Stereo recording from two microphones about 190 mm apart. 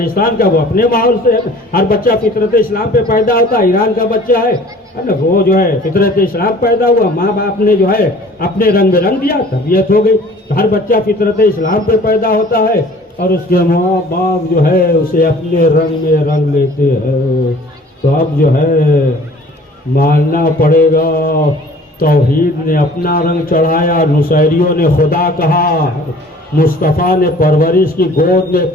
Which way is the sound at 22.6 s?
50° left (ahead or behind).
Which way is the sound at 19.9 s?
50° left (ahead or behind).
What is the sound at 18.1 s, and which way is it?
A man's voice, 50° left (ahead or behind).